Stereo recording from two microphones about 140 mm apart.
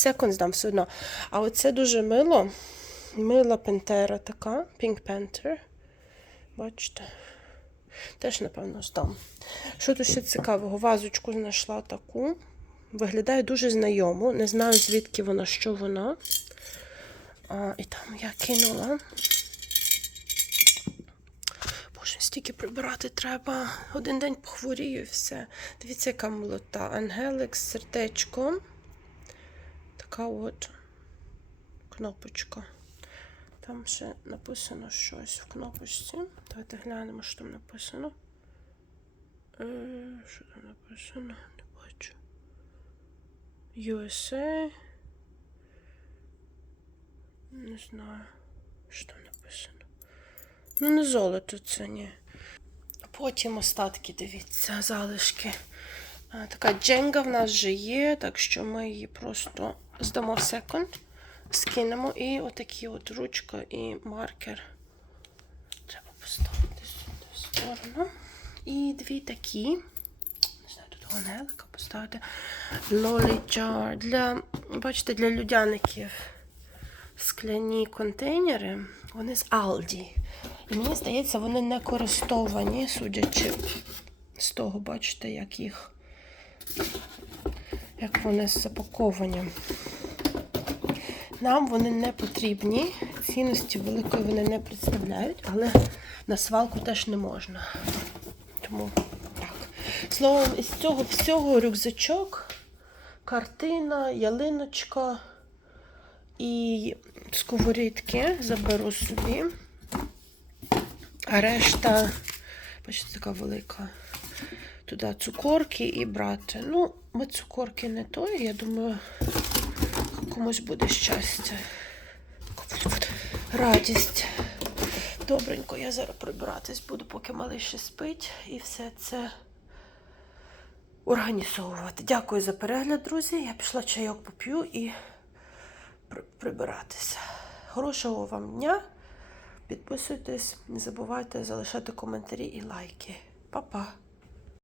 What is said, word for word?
Секунд здам все одно. А оце дуже мило. Мила пантера така. Pink Panther. Бачите? Теж, напевно, здам. Що тут ще цікавого? Вазочку знайшла таку. Виглядає дуже знайомо. Не знаю, звідки вона, що вона. А, і там я кинула. Боже, стільки прибирати треба. Один день похворію і все. Дивіться, яка милота. Ангелик з сердечком. Така от кнопочка. Там ще написано щось в кнопочці. Давайте глянемо, що там написано. Е, що там написано? Не бачу. ю ес ей. Не знаю, що там написано. Ну, не золото це, ні. Потім остатки, дивіться, залишки. А, така дженга в нас вже є, так що ми її просто здамо секунд, скинемо. І отакі от ручка і маркер. Треба поставити сюди в сторону. І дві такі, не знаю, тут ангелика поставити. Lolly jar. Для, бачите, для людяників. Скляні контейнери, вони з Aldi. І мені здається, вони не користовані, судячи з того, бачите, як їх, як вони запаковані. Нам вони не потрібні, цінності великої вони не представляють, але на свалку теж не можна. Тому так. Словом, із цього всього рюкзачок, картина, ялиночка і сковорідки заберу собі. А решта, бачите, така велика. Туди цукорки і брати. Ну, ми цукорки не той, я думаю, комусь буде щастя. Радість. Добренько, я зараз прибиратись буду, поки малий ще спить. І все це організовувати. Дякую за перегляд, друзі. Я пішла чайок поп'ю і прибиратися. Хорошого вам дня. Підписуйтесь, не забувайте залишати коментарі і лайки. Па-па!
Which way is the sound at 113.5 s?
15° left (ahead or behind).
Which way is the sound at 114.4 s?
15° left (ahead or behind).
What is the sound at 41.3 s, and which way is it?
Whispering, centre (ahead or behind).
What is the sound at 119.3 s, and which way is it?
Keys jangling, 30° left (ahead or behind).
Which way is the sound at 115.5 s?
5° left (ahead or behind).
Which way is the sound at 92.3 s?
10° left (ahead or behind).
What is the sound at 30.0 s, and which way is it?
Speech, centre (ahead or behind).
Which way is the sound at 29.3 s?
Centre (ahead or behind).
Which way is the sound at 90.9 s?
15° left (ahead or behind).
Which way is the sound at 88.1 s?
15° left (ahead or behind).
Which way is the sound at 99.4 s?
15° left (ahead or behind).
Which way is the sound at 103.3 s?
5° right (ahead or behind).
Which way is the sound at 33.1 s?
10° right (ahead or behind).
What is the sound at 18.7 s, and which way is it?
Speech, 15° right (ahead or behind).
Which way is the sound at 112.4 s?
15° left (ahead or behind).